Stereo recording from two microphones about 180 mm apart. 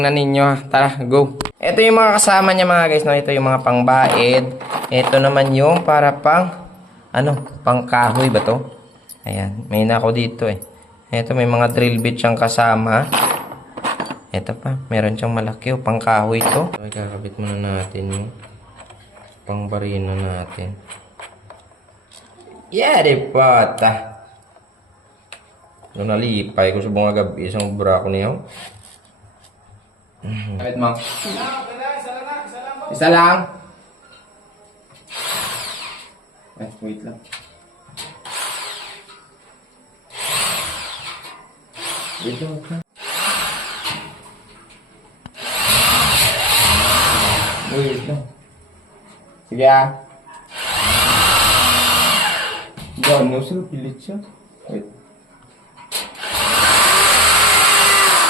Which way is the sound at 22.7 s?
50° right (ahead or behind).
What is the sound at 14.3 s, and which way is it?
Speech, centre (ahead or behind).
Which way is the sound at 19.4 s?
45° right (ahead or behind).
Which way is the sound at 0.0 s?
Centre (ahead or behind).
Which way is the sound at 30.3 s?
60° right (ahead or behind).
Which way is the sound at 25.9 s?
55° right (ahead or behind).